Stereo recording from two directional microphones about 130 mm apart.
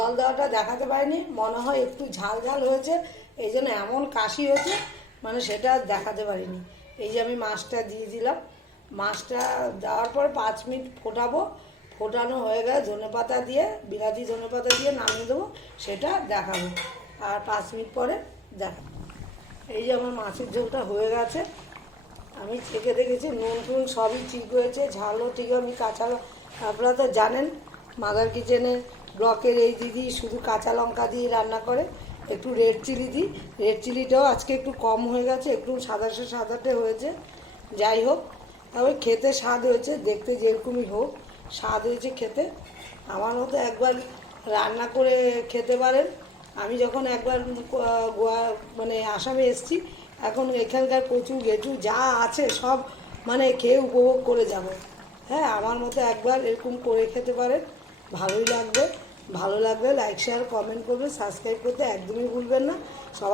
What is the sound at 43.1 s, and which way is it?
A woman's voice, 30° left (ahead or behind).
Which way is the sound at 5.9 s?
25° left (ahead or behind).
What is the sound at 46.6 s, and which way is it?
Speech, 50° left (ahead or behind).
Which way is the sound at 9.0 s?
30° left (ahead or behind).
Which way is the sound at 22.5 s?
25° left (ahead or behind).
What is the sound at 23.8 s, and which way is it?
A woman's voice, 25° left (ahead or behind).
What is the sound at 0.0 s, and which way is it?
A woman's voice, 25° left (ahead or behind).